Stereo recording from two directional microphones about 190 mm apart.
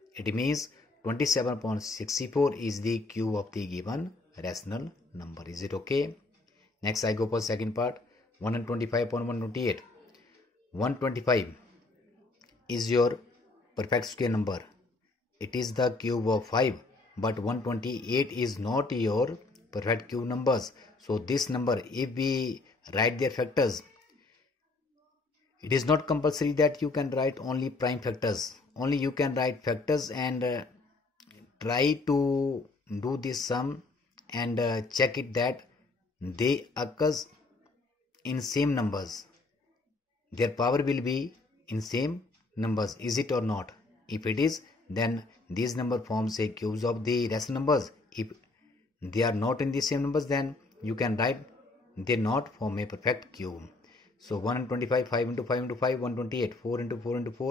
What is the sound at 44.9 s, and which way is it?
Speech, 20° left (ahead or behind).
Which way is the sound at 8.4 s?
10° left (ahead or behind).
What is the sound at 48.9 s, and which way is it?
Speech, 15° left (ahead or behind).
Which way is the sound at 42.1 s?
15° left (ahead or behind).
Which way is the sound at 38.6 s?
20° left (ahead or behind).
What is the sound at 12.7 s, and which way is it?
Speech, 20° left (ahead or behind).